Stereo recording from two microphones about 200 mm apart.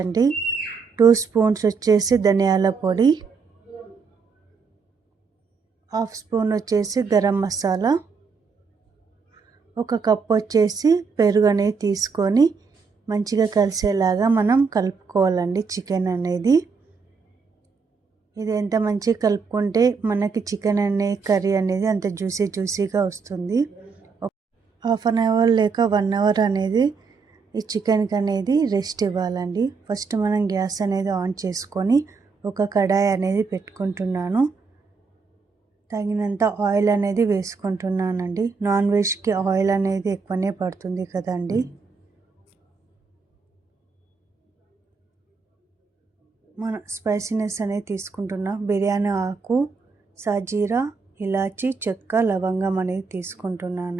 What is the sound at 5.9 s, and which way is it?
A woman's voice, 15° right (ahead or behind).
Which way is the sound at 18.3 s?
15° right (ahead or behind).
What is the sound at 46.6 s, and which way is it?
A woman's voice, 10° right (ahead or behind).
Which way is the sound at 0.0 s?
20° right (ahead or behind).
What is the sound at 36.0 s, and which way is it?
A woman's voice, 15° right (ahead or behind).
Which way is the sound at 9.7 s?
20° right (ahead or behind).